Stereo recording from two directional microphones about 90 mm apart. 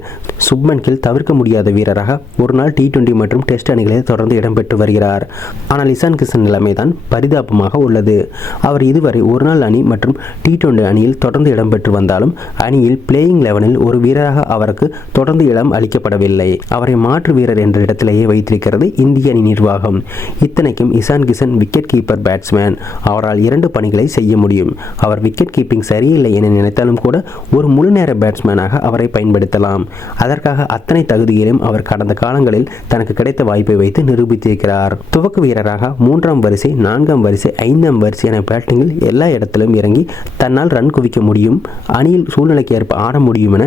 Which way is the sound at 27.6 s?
20° left (ahead or behind).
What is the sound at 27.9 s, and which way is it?
Speech, 30° left (ahead or behind).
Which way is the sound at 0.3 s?
30° left (ahead or behind).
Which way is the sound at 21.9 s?
35° left (ahead or behind).